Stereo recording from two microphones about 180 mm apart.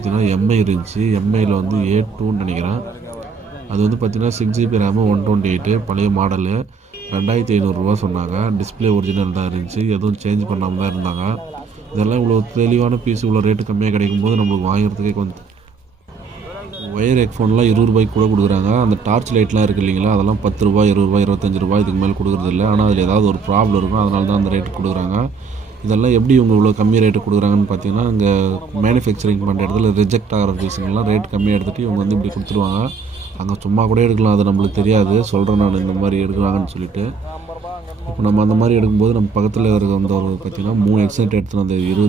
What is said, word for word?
பார்த்தீங்கன்னா எம்ஐ இருந்துச்சு. எம்ஐயில் வந்து ஏ டூன்னு நினைக்கிறேன். அது வந்து பார்த்தீங்கன்னா six GB RAM one twenty eight பழைய மாடலு ரெண்டாயிரத்தி ஐநூறுரூவா சொன்னாங்க. டிஸ்பிளே ஒரிஜினல் தான் இருந்துச்சு, எதுவும் சேஞ்ச் பண்ணாமல் தான் இருந்தாங்க. இதெல்லாம் இவ்வளோ தெளிவான பீஸ் இவ்வளோ ரேட்டு கம்மியாக கிடைக்கும் போது நம்மளுக்கு வாங்குறதுக்கே கொஞ்சம் ஒயர் ஹெட்ஃபோன்லாம் இருபது ரூபாய்க்கு கூட கொடுக்குறாங்க. அந்த டார்ச் லைட்லாம் இருக்குது இல்லைங்களா, அதெல்லாம் பத்து ரூபா இருபது ரூபா இருபத்தஞ்சி ரூபா இதுக்கு மேலே கொடுக்குறது இல்லை. ஆனால் அதில் ஏதாவது ஒரு ப்ராப்ளம் இருக்கும், அதனால தான் அந்த ரேட்டு கொடுக்குறாங்க. இதெல்லாம் எப்படி இவங்க இவ்வளோ கம்மி ரேட்டு கொடுக்குறாங்கன்னு பார்த்தீங்கன்னா, இங்கே மேனுஃபேக்சரிங் பண்ணுற இடத்துல ரிஜெக்ட் ஆகிற பீஸுங்கெல்லாம் ரேட் கம்மியாக எடுத்துகிட்டு இவங்க வந்து இப்படி கொடுத்துருவாங்க. அங்கே சும்மா கூட எடுக்கலாம், அது நம்மளுக்கு தெரியாது. சொல்கிறேன் நான் இந்த மாதிரி எடுக்கிறாங்கன்னு சொல்லிட்டு. இப்போ நம்ம அந்த மாதிரி எடுக்கும்போது நம்ம பக்கத்தில் இருக்க வந்து ஒரு பார்த்திங்கன்னா மூணு ஹெட்செட் எடுத்துகிட்டு அந்த இருபது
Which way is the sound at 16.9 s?
45° right (ahead or behind).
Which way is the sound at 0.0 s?
40° right (ahead or behind).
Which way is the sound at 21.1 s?
40° right (ahead or behind).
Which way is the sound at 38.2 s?
40° right (ahead or behind).